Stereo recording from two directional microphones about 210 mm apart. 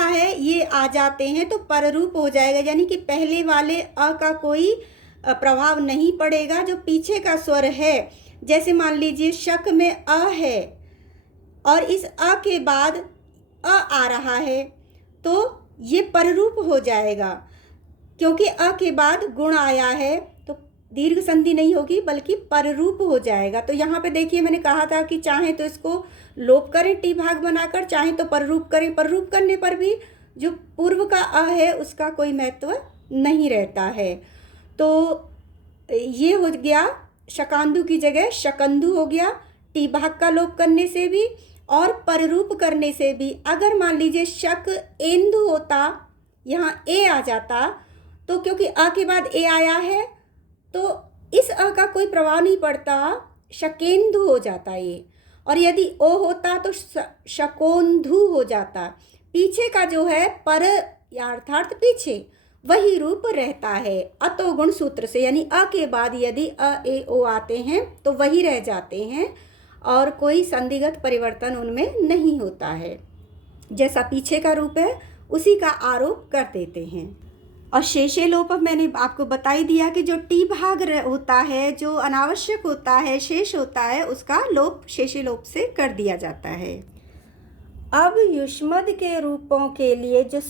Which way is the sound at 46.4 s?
25° right (ahead or behind).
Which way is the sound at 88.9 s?
10° left (ahead or behind).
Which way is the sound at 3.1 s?
30° right (ahead or behind).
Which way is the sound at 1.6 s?
25° right (ahead or behind).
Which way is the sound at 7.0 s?
30° right (ahead or behind).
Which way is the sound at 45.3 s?
25° right (ahead or behind).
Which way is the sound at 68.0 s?
25° right (ahead or behind).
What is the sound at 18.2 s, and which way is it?
Speech, 30° right (ahead or behind).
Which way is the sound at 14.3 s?
30° right (ahead or behind).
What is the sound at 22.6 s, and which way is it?
A woman's voice, 25° right (ahead or behind).